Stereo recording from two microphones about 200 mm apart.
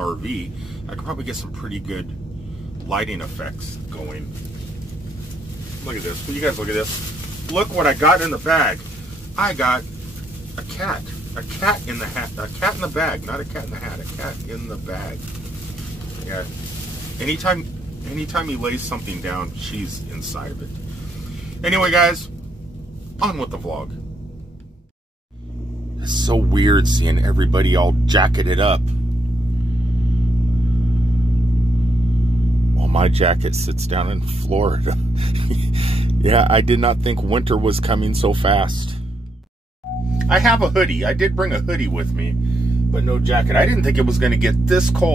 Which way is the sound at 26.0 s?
20° right (ahead or behind).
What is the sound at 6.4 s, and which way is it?
A man's voice, centre (ahead or behind).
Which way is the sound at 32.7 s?
30° right (ahead or behind).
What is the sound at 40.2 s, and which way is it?
Speech, centre (ahead or behind).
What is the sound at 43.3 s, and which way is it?
Speech, 10° right (ahead or behind).